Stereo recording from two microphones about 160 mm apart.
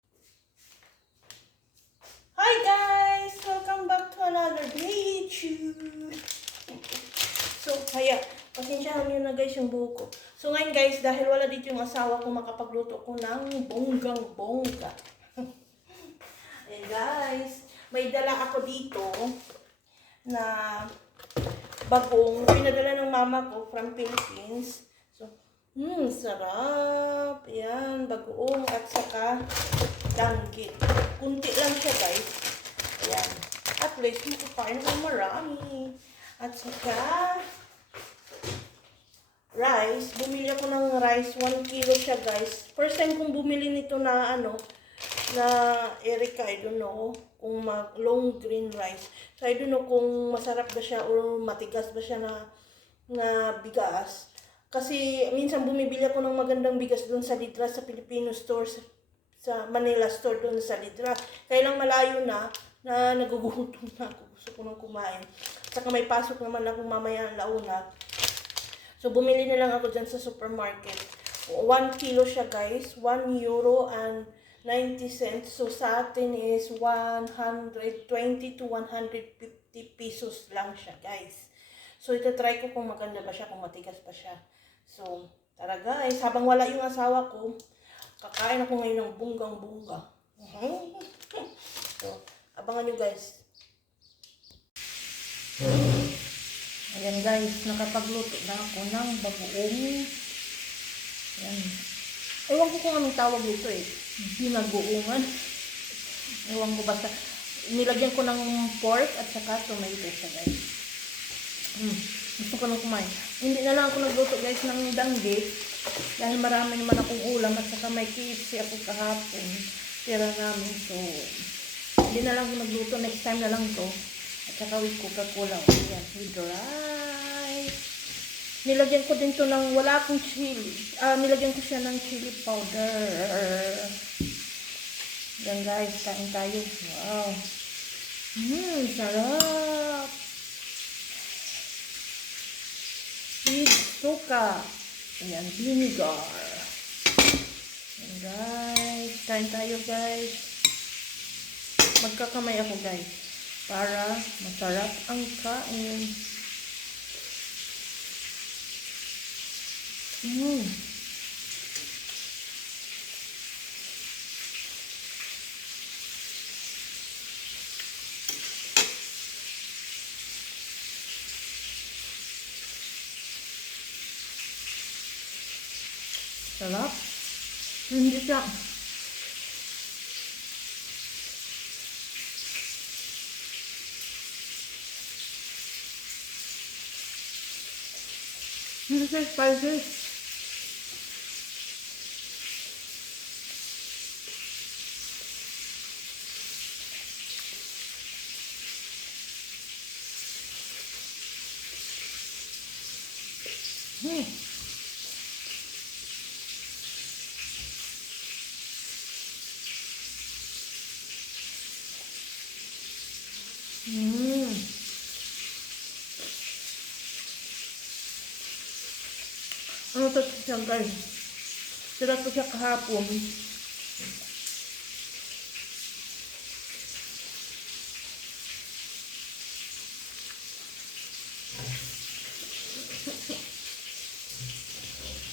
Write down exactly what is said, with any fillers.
Hi guys! Welcome back to another day YouTube! So, kaya, pasensyahan nyo na guys yung buhok ko. So ngayon guys, dahil wala dito yung asawa ko, makapagluto ko ng bonggang-bongga. Ayan guys, may dala ako dito na bagong pinadala ng mama ko from Philippines. So, hmm, sarap. Ayan, bagoong at saka danggit. Kunti lang siya guys. Ayan. At least, makapain ko marami. At saka, rice. Bumili ako ng rice. one kilo siya guys. First time kong bumili nito na ano, na Erica, I don't know kung mag long green rice. So I don't know kung masarap ba siya or matigas ba siya na na bigas. Kasi minsan bumibili ako ng magandang bigas doon sa Lidra sa Filipino store, sa, sa Manila store doon sa Lidra. Kaya lang malayo na na nagugutom na ako. Gusto ko nang kumain. Saka may pasok naman akong mamaya launa. So bumili na lang ako dyan sa supermarket. one kilo siya guys. one euro and ninety cents. So sa atin is one hundred twenty to one hundred fifty pesos lang siya guys. So itatry ko kung maganda ba siya, kung matigas pa siya. So tara guys, habang wala yung asawa ko, kakain ako ngayon ng bonggang-bongga. So abangan nyo guys. Ayan guys, nakapagluto na ako ng bagoong. Ayan. Ewan ko kung anong tawag dito eh. Binagoongan. Ewan ko basta. Nilagyan ko ng pork at saka tomato siya guys. Hmm. Gusto ko nang kumain. Hindi na lang ako nagluto guys ng danggit. Dahil marami naman akong ulam at saka may K F C ako kahapon. Tira namin. So, hindi na lang ako nagluto. Next time na lang to. At saka with Coca-Cola. Ayan. With rice. Nilagyan ko din to ng wala akong chili. Ah, nilagyan ko siya ng chili powder. Yan guys, kain tayo. Wow. Mmm, sarap. With suka. Ayan, vinegar. Yan guys, kain tayo guys. Magkakamay ako guys. Para masarap ang kain. Mm. Sarap. Hindi siya. Hindi siya spicy. Hmm. Mm. Ano to siya guys? Sarap po siya kahapon.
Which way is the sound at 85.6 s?
20° left (ahead or behind).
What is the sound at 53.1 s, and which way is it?
A woman's voice, 25° left (ahead or behind).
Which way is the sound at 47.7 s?
25° left (ahead or behind).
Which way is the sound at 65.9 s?
25° left (ahead or behind).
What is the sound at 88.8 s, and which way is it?
A woman's voice, 20° left (ahead or behind).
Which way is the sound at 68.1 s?
Centre (ahead or behind).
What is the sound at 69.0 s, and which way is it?
A woman's voice, 20° left (ahead or behind).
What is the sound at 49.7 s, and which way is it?
A woman's voice, 25° left (ahead or behind).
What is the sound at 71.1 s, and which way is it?
Speech, 15° left (ahead or behind).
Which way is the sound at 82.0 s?
25° left (ahead or behind).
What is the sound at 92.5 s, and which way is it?
A woman's voice, 30° left (ahead or behind).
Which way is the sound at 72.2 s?
25° left (ahead or behind).